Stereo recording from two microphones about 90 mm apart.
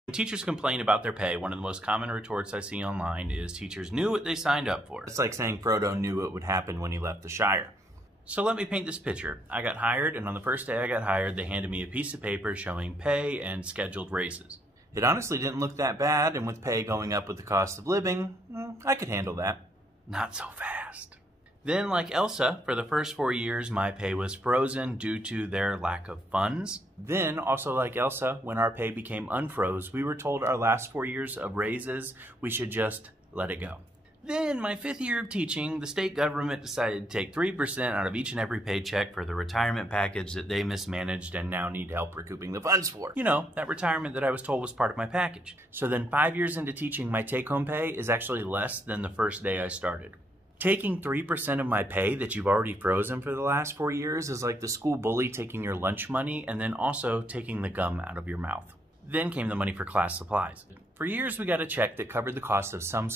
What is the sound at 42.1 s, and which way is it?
Speech, 35° right (ahead or behind).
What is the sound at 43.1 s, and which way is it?
Speech, 20° right (ahead or behind).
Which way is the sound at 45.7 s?
20° right (ahead or behind).